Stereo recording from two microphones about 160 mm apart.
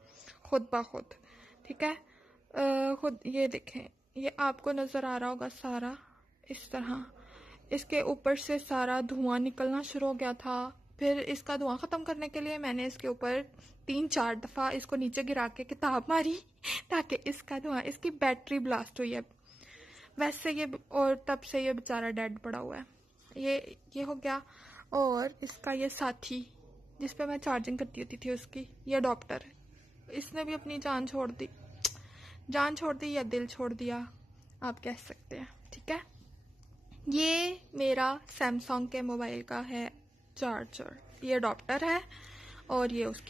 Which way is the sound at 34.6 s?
10° left (ahead or behind).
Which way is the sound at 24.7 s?
20° right (ahead or behind).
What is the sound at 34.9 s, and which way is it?
Speech, centre (ahead or behind).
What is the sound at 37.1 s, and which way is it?
A woman's voice, 5° right (ahead or behind).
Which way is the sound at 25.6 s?
10° right (ahead or behind).